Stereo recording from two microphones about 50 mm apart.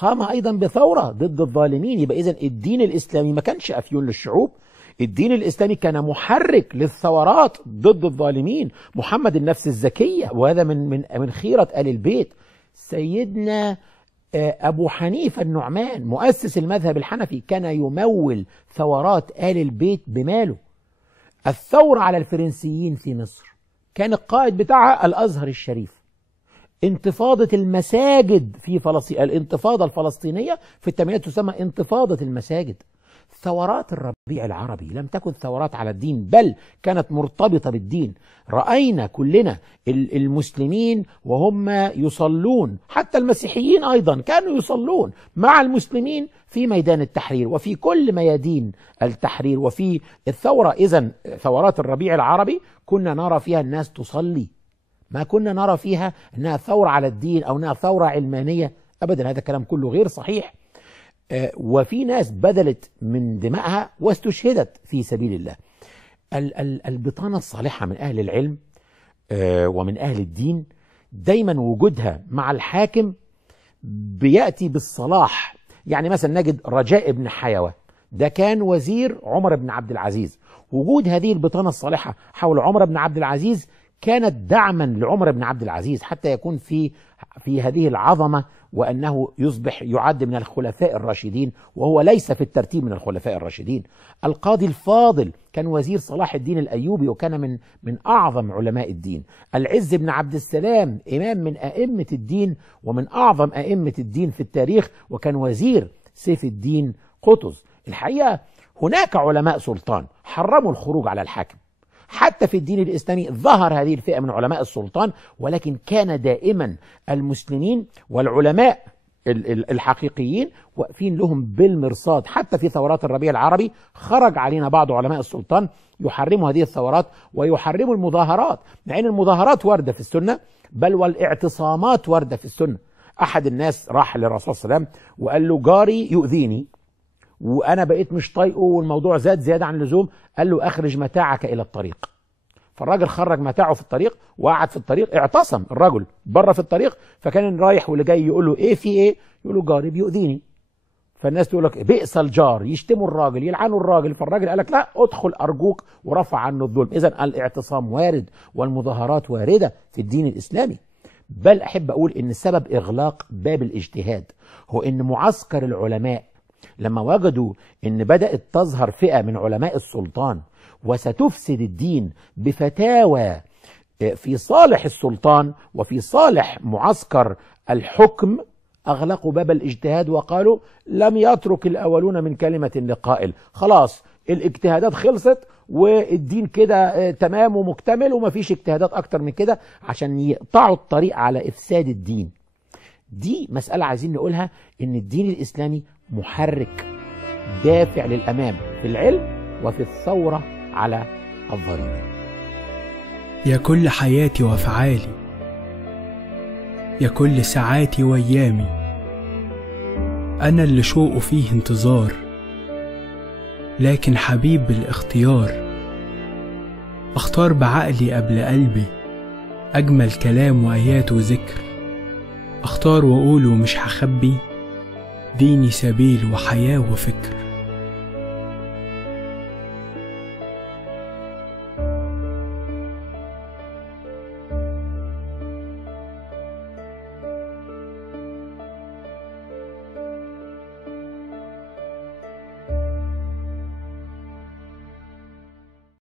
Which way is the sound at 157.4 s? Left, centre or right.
Right.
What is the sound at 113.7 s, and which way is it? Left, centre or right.
Speech, right.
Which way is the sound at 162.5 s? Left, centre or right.
Right.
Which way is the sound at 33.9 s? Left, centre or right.
Right.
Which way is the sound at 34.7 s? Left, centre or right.
Right.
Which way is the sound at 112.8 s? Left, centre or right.
Centre.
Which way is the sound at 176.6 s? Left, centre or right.
Centre.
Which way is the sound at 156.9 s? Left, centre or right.
Centre.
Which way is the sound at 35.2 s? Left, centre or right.
Right.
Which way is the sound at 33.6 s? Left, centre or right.
Right.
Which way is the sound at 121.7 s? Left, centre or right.
Right.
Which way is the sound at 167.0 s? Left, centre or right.
Right.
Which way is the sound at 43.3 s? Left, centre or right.
Right.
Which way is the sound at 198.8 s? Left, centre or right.
Right.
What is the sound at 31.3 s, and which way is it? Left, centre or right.
Speech, right.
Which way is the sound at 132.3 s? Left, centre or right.
Right.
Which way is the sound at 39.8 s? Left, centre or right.
Centre.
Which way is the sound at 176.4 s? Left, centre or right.
Right.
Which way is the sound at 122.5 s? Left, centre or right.
Right.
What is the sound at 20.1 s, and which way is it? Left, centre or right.
Speech, right.